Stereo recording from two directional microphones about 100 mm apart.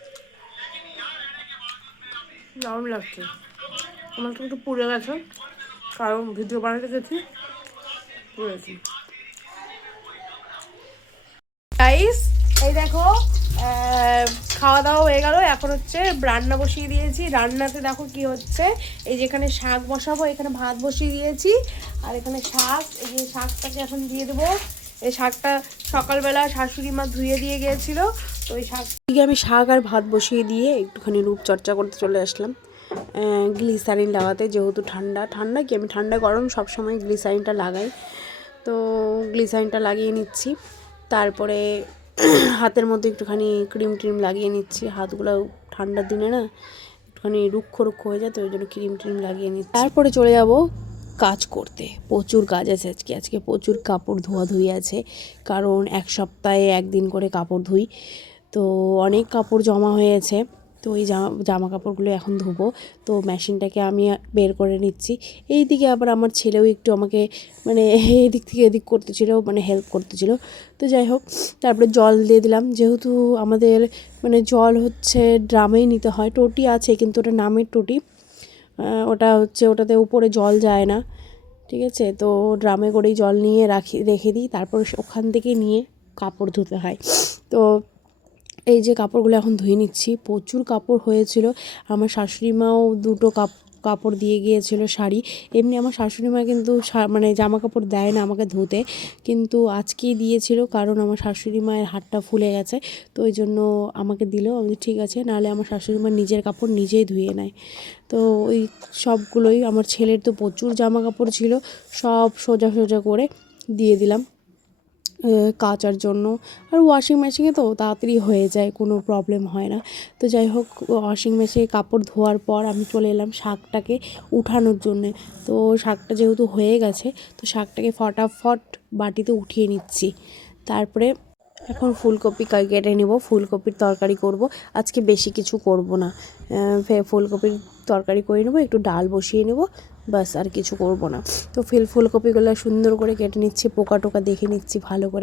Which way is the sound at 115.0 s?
35° left (ahead or behind).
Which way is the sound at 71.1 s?
30° left (ahead or behind).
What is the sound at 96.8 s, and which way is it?
Speech, 55° left (ahead or behind).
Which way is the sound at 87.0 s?
35° left (ahead or behind).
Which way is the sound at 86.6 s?
90° left.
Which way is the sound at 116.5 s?
45° left (ahead or behind).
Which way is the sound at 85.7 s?
65° left (ahead or behind).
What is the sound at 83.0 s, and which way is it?
Speech, 35° left (ahead or behind).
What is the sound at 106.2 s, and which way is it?
Speech, 60° left (ahead or behind).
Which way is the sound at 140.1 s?
45° left (ahead or behind).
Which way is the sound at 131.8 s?
40° left (ahead or behind).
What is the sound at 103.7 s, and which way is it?
Speech, 45° left (ahead or behind).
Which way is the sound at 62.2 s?
40° left (ahead or behind).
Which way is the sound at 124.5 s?
60° left (ahead or behind).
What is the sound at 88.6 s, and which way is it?
Speech, 55° left (ahead or behind).